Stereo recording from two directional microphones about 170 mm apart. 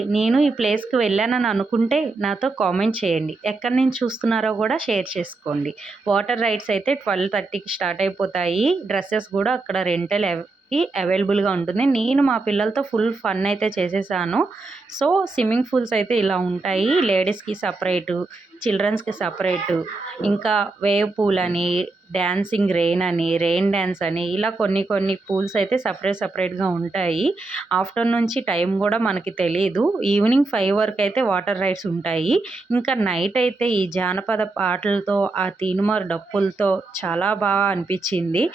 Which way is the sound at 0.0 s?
Centre (ahead or behind).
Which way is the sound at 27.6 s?
5° left (ahead or behind).